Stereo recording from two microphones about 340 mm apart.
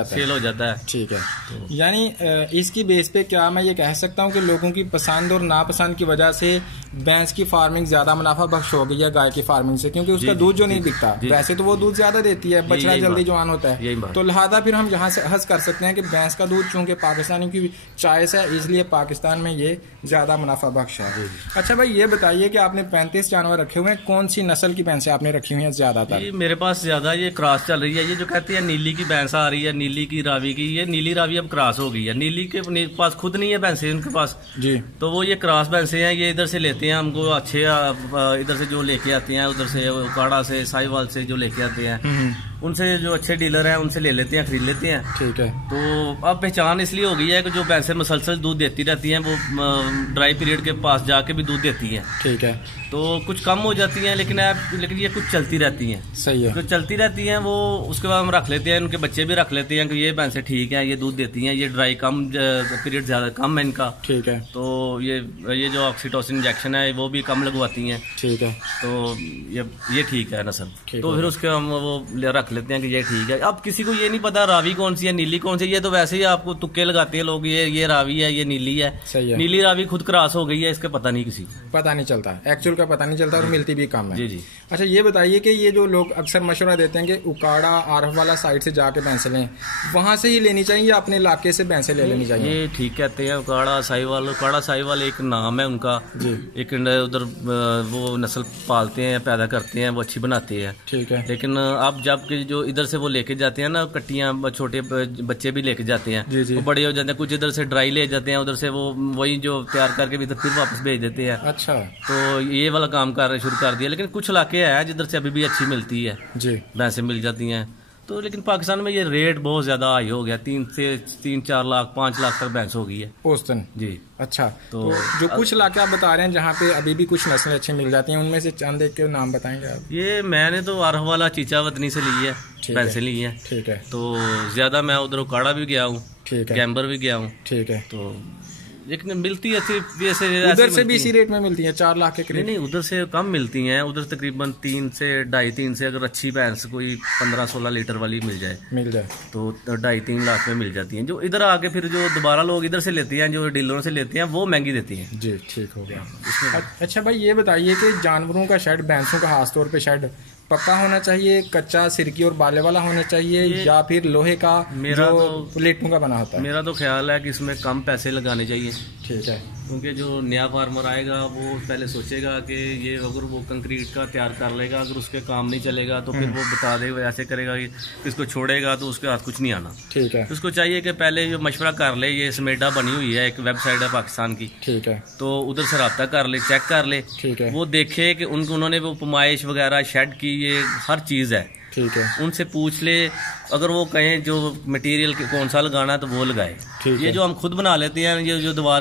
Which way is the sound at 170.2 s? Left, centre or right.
Left.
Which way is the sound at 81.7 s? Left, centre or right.
Left.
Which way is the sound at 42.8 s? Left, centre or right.
Centre.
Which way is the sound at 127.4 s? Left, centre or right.
Left.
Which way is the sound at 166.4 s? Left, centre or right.
Centre.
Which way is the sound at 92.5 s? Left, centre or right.
Centre.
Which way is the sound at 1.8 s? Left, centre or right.
Left.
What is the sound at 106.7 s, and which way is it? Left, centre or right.
Speech, centre.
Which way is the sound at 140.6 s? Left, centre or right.
Left.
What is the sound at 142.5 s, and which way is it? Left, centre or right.
Speech, centre.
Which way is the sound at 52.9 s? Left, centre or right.
Centre.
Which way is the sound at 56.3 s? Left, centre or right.
Left.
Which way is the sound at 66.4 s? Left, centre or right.
Centre.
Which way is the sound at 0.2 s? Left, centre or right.
Centre.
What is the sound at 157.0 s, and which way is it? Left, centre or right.
Speech, left.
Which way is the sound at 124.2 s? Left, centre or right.
Left.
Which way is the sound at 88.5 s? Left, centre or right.
Left.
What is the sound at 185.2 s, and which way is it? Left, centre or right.
A man's voice, centre.